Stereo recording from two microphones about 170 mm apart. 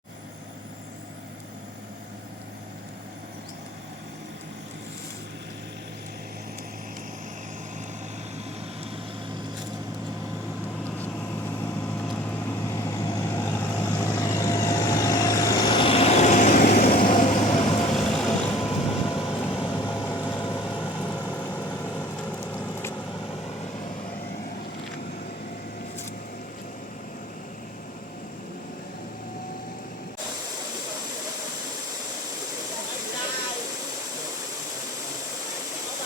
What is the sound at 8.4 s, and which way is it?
Vehicle, 35° right (ahead or behind).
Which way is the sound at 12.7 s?
20° left (ahead or behind).